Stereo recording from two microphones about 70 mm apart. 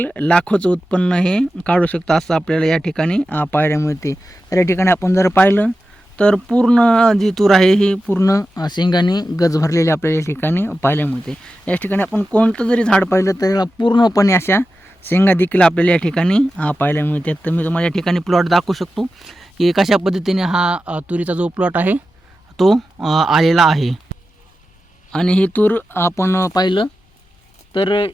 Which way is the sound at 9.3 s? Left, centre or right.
Left.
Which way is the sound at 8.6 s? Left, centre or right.
Left.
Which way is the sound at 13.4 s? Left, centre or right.
Left.